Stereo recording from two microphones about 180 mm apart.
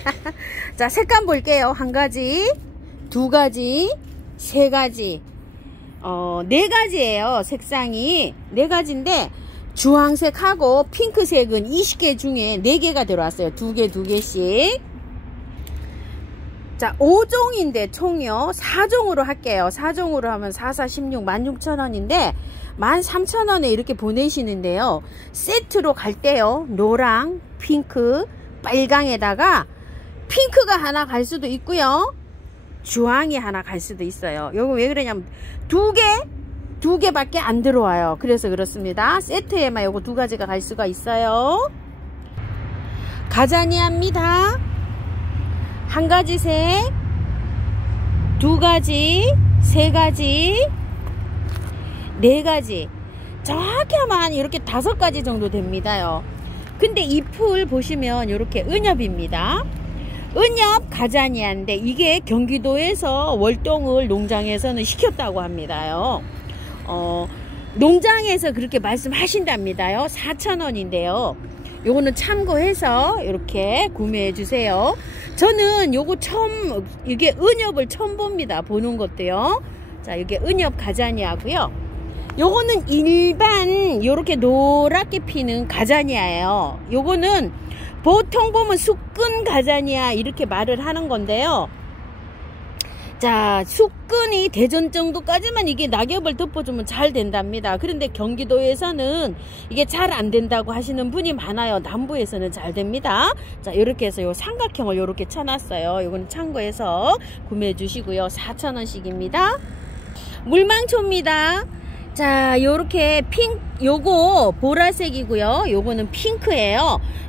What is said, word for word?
자, 색감 볼게요. 한 가지, 두 가지, 세 가지, 어, 네 가지예요. 색상이 네 가지인데 주황색하고 핑크색은 이십 개 중에 네 개가 들어왔어요. 두 개, 두 개씩. 자, 오 종인데 총이요. 사 종으로 할게요. 사 종으로 하면 사, 사, 십육, 만 육천 원인데 만 삼천 원에 이렇게 보내시는데요. 세트로 갈 때요. 노랑, 핑크, 빨강에다가 핑크가 하나 갈 수도 있고요. 주황이 하나 갈 수도 있어요. 요거 왜 그러냐면 두 개, 두 개밖에 안 들어와요. 그래서 그렇습니다. 세트에만 요거 두 가지가 갈 수가 있어요. 가자니아입니다. 한 가지 색, 두 가지, 세 가지, 네 가지. 정확히 하면 이렇게 다섯 가지 정도 됩니다요. 근데 이 풀 보시면 이렇게 은엽입니다. 은엽 가자니아인데 이게 경기도에서 월동을 농장에서는 시켰다고 합니다요. 어, 농장에서 그렇게 말씀하신답니다요. 사천 원인데요. 요거는 참고해서 이렇게 구매해 주세요. 저는 요거 처음, 이게 은엽을 처음 봅니다. 보는 것도요. 자, 이게 은엽 가자니아고요. 요거는 일반 요렇게 노랗게 피는 가자니아예요. 요거는 보통 보면 숙근 가자니아 이렇게 말을 하는 건데요. 자, 숙근이 대전 정도까지만 이게 낙엽을 덮어주면 잘 된답니다. 그런데 경기도에서는 이게 잘 안 된다고 하시는 분이 많아요. 남부에서는 잘 됩니다. 자, 이렇게 해서 요 삼각형을 요렇게 쳐놨어요. 요건 참고해서 구매해 주시고요. 사천 원씩입니다. 물망초입니다. 자, 요렇게 핑, 요거 보라색이고요. 요거는 핑크예요.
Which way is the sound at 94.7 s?
15° left (ahead or behind).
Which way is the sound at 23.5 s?
15° left (ahead or behind).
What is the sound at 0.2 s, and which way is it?
Speech, 15° left (ahead or behind).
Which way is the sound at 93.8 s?
15° left (ahead or behind).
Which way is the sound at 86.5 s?
10° left (ahead or behind).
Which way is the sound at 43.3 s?
20° left (ahead or behind).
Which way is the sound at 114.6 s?
5° left (ahead or behind).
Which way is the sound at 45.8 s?
10° left (ahead or behind).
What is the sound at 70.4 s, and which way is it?
Speech, 10° left (ahead or behind).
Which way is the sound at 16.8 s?
10° left (ahead or behind).